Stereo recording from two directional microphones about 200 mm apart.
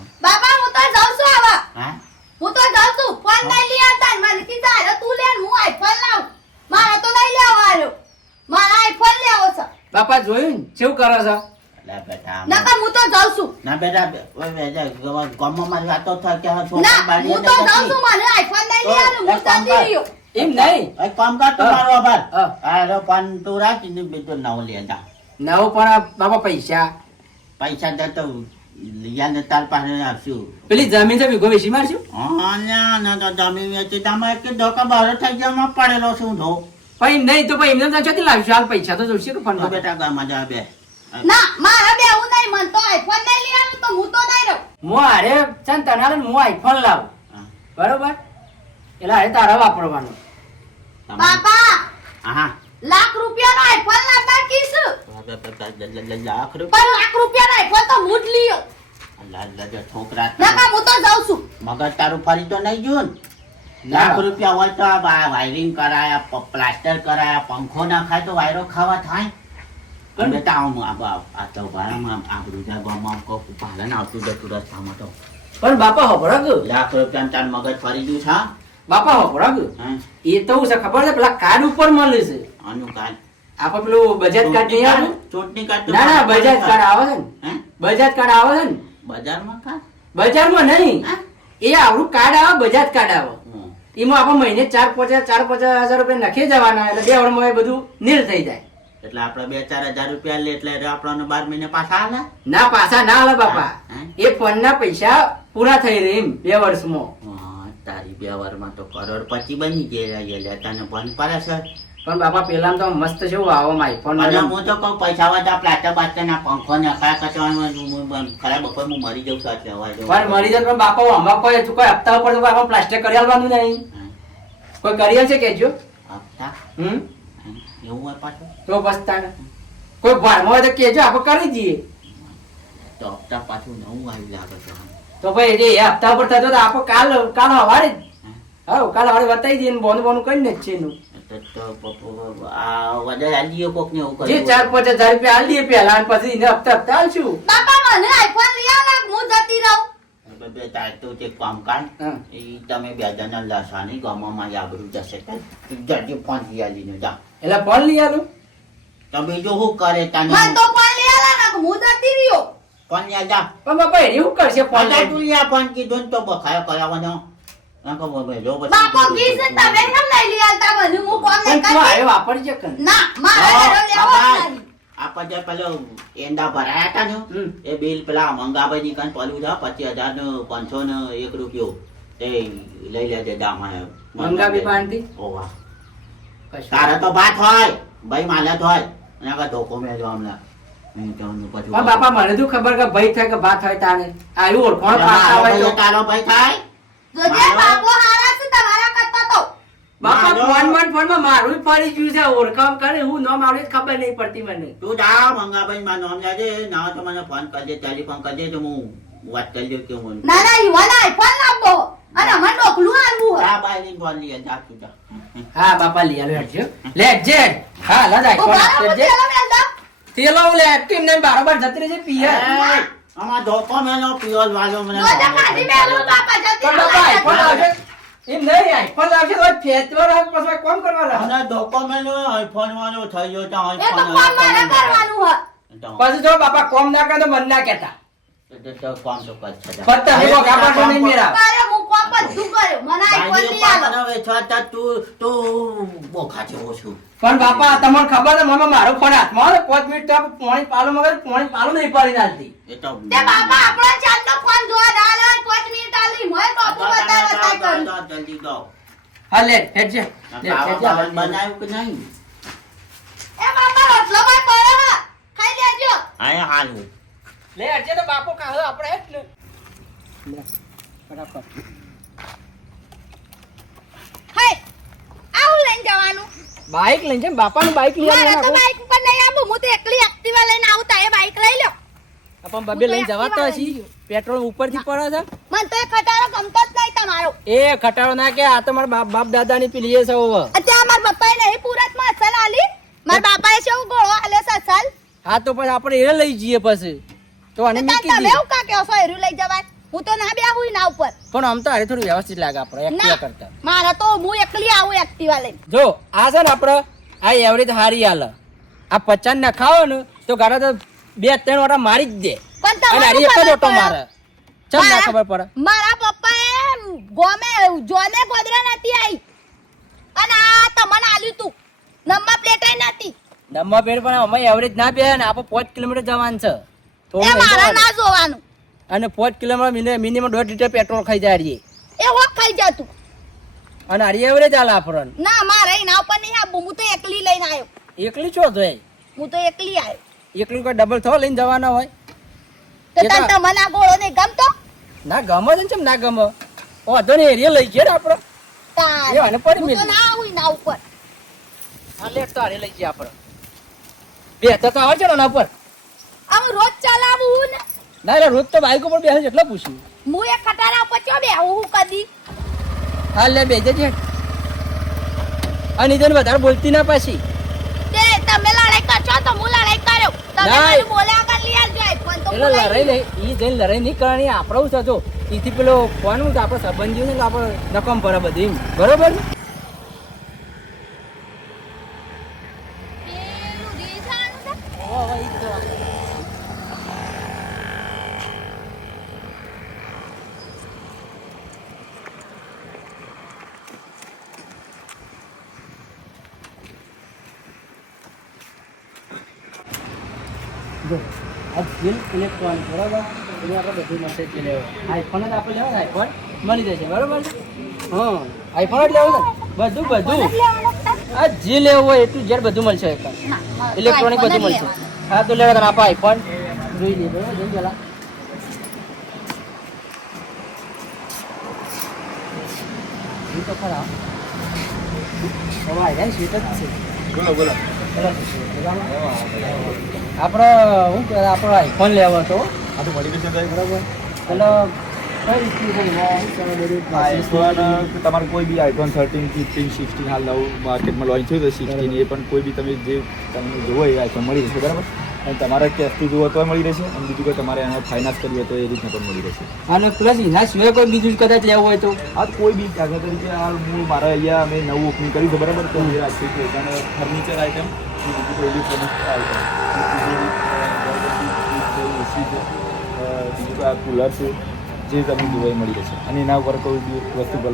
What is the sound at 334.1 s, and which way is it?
Speech, 35° right (ahead or behind).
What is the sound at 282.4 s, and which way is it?
Speech, centre (ahead or behind).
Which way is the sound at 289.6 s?
Centre (ahead or behind).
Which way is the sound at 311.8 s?
30° right (ahead or behind).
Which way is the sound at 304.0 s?
5° left (ahead or behind).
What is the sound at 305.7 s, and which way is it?
A woman's voice, 10° right (ahead or behind).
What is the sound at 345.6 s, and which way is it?
Speech, 35° right (ahead or behind).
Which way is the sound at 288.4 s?
30° right (ahead or behind).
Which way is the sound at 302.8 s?
30° right (ahead or behind).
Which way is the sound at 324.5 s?
10° right (ahead or behind).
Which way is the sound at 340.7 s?
Centre (ahead or behind).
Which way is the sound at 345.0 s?
10° right (ahead or behind).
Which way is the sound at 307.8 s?
10° right (ahead or behind).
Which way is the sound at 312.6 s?
10° left (ahead or behind).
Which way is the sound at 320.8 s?
Centre (ahead or behind).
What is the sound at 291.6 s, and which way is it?
Speech, 5° left (ahead or behind).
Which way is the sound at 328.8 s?
Centre (ahead or behind).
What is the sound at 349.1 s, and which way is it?
Speech, 15° right (ahead or behind).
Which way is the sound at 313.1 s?
5° right (ahead or behind).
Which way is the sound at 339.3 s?
Centre (ahead or behind).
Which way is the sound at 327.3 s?
Centre (ahead or behind).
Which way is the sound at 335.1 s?
Centre (ahead or behind).